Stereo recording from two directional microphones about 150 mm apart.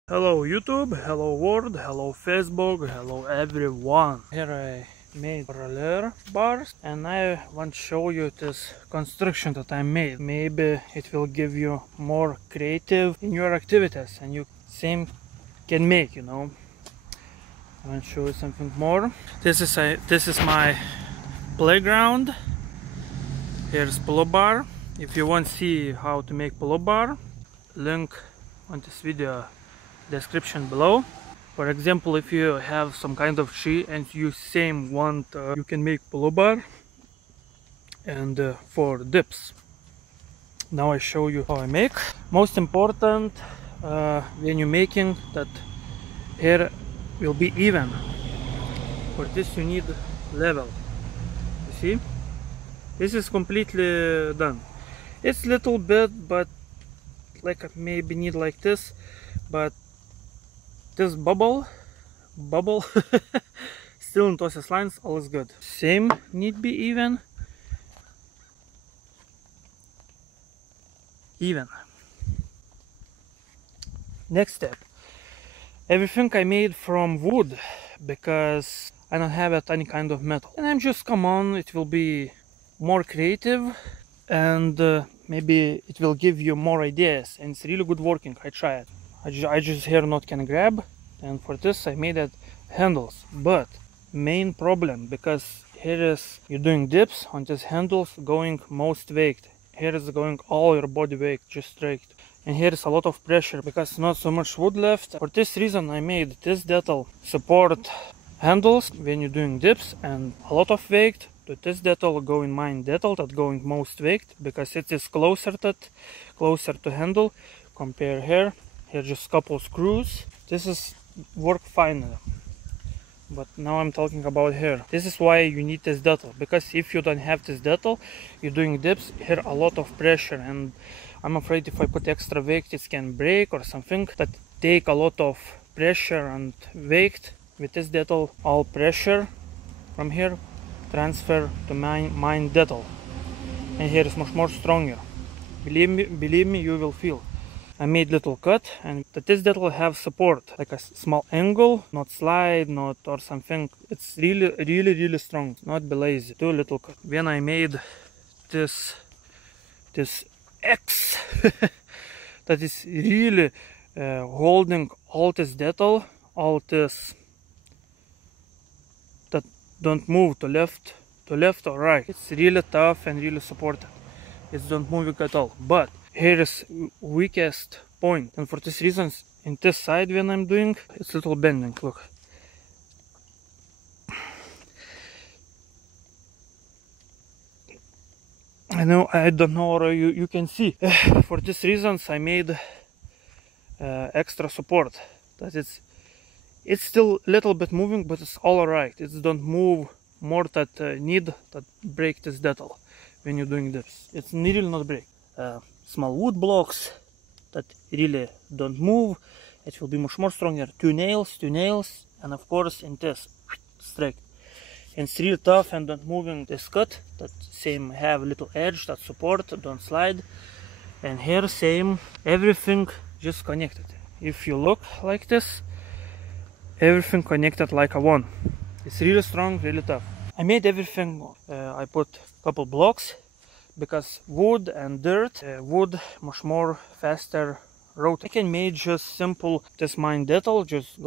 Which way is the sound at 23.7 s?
25° right (ahead or behind).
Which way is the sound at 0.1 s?
15° right (ahead or behind).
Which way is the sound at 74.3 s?
10° right (ahead or behind).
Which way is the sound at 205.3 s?
5° right (ahead or behind).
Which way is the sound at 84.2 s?
40° right (ahead or behind).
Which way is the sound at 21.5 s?
15° right (ahead or behind).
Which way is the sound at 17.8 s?
10° right (ahead or behind).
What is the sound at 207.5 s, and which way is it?
Speech, 15° right (ahead or behind).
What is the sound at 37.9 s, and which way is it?
Speech, 5° right (ahead or behind).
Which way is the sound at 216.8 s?
35° right (ahead or behind).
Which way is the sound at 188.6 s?
10° right (ahead or behind).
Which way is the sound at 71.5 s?
15° right (ahead or behind).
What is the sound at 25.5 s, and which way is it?
Speech, 5° right (ahead or behind).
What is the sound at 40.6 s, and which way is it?
Speech, 15° right (ahead or behind).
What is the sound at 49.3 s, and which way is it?
Speech, 5° right (ahead or behind).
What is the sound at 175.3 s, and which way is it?
Speech, 20° right (ahead or behind).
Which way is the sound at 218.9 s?
10° right (ahead or behind).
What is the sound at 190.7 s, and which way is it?
Speech, 10° right (ahead or behind).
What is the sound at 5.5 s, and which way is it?
Speech, 20° right (ahead or behind).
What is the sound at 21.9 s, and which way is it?
Speech, 10° right (ahead or behind).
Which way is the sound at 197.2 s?
5° right (ahead or behind).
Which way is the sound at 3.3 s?
25° right (ahead or behind).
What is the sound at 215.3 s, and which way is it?
Speech, centre (ahead or behind).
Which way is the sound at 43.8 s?
15° right (ahead or behind).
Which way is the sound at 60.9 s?
5° right (ahead or behind).